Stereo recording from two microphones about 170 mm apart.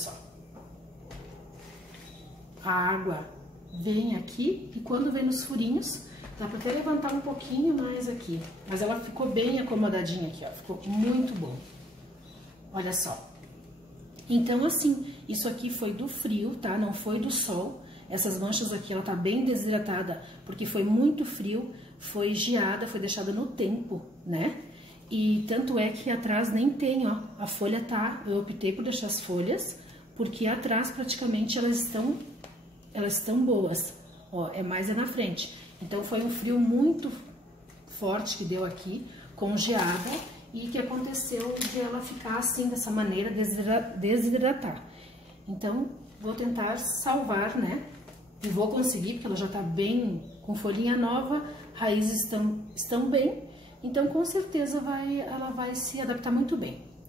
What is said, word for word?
A água vem aqui e quando vem nos furinhos, dá pra até levantar um pouquinho mais aqui. Mas ela ficou bem acomodadinha aqui, ó. Ficou muito bom. Olha só. Então, assim, isso aqui foi do frio, tá? Não foi do sol. Essas manchas aqui, ela tá bem desidratada porque foi muito frio, foi geada, foi deixada no tempo, né? E tanto é que atrás nem tem, ó. A folha tá... Eu optei por deixar as folhas porque atrás praticamente elas estão, elas estão boas. Ó, é mais é na frente. Então, foi um frio muito forte que deu aqui, com geada, e que aconteceu de ela ficar assim, dessa maneira, desidratar. Então, vou tentar salvar, né? E vou conseguir, porque ela já tá bem com folhinha nova, raízes estão, estão bem, então com certeza vai, ela vai se adaptar muito bem.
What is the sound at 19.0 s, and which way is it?
A woman's voice, 30° right (ahead or behind).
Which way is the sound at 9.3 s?
25° right (ahead or behind).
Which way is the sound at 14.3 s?
35° right (ahead or behind).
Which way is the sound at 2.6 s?
25° right (ahead or behind).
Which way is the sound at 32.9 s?
40° right (ahead or behind).